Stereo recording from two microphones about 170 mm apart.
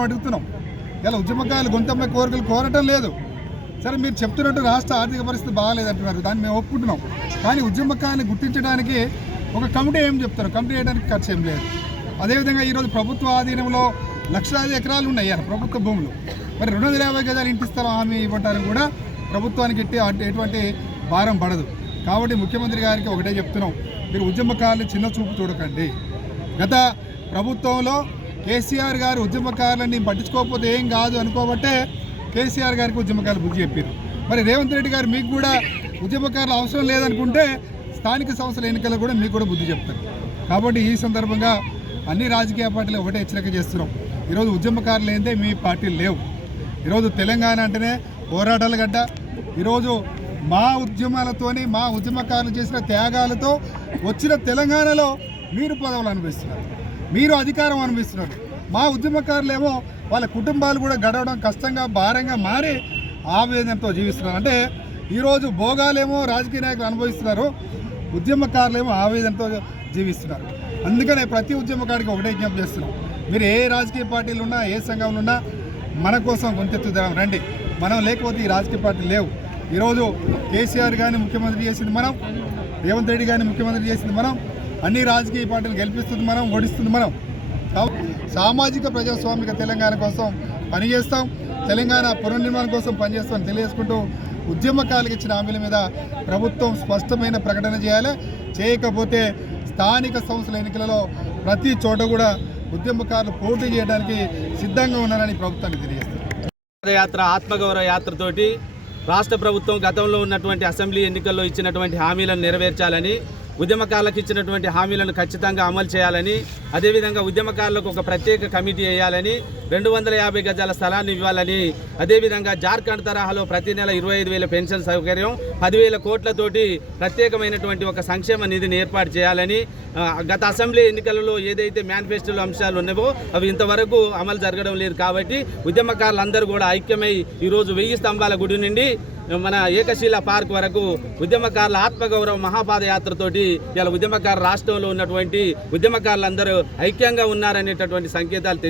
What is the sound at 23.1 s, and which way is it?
Speech, 40° left (ahead or behind).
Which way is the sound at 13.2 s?
10° left (ahead or behind).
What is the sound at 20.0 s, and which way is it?
Speech, 40° left (ahead or behind).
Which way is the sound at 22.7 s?
15° left (ahead or behind).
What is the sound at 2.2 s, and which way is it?
Speech, 40° left (ahead or behind).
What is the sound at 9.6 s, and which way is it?
Speech, 10° left (ahead or behind).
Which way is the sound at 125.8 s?
35° left (ahead or behind).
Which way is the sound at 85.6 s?
45° left (ahead or behind).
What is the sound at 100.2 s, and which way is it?
A man's voice, 50° left (ahead or behind).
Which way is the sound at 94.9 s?
45° left (ahead or behind).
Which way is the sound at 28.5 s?
15° left (ahead or behind).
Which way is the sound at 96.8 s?
45° left (ahead or behind).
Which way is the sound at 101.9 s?
20° left (ahead or behind).